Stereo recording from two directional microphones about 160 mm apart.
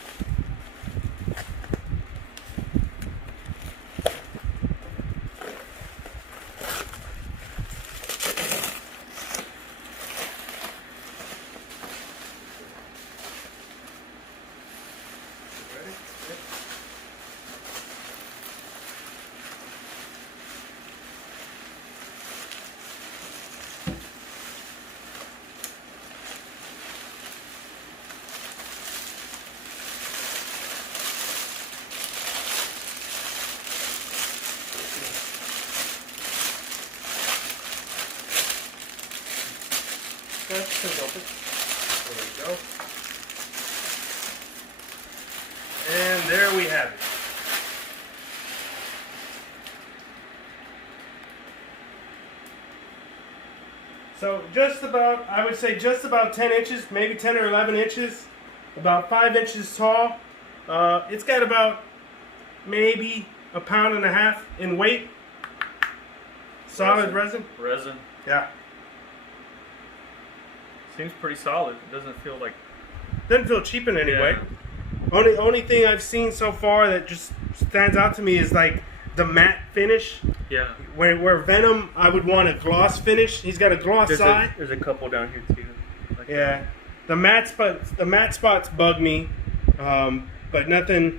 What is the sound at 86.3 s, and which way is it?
Speech, 10° left (ahead or behind).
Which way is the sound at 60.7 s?
5° left (ahead or behind).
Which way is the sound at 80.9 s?
20° left (ahead or behind).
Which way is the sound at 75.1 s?
20° left (ahead or behind).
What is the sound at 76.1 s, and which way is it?
Speech, 15° left (ahead or behind).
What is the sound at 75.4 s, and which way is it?
A man's voice, 30° left (ahead or behind).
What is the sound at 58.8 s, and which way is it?
Speech, 30° left (ahead or behind).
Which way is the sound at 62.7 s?
10° left (ahead or behind).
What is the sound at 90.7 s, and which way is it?
A man's voice, 45° left (ahead or behind).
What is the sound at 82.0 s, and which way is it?
A man's voice, 50° left (ahead or behind).